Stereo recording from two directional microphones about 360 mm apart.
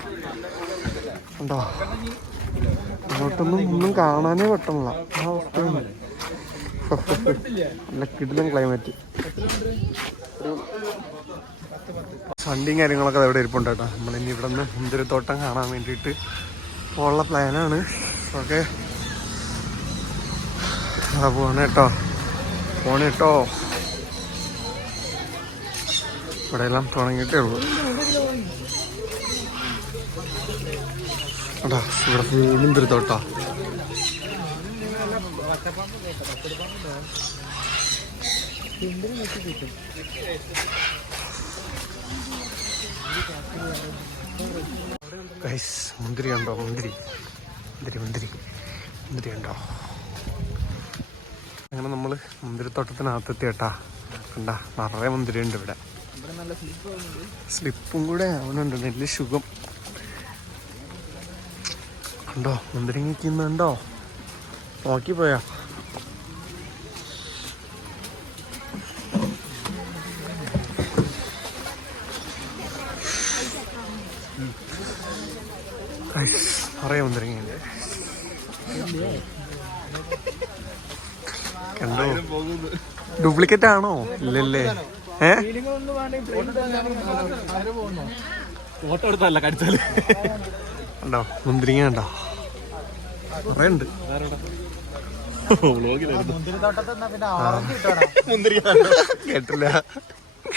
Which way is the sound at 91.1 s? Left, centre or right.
Centre.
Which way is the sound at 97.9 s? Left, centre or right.
Right.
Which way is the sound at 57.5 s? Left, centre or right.
Centre.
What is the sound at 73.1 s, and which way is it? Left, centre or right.
Snake, centre.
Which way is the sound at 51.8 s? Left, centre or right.
Centre.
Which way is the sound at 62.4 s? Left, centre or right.
Centre.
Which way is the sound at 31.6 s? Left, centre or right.
Centre.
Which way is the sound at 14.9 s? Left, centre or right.
Centre.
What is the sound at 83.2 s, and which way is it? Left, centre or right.
Speech, centre.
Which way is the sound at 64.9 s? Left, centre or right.
Centre.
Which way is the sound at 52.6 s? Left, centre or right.
Centre.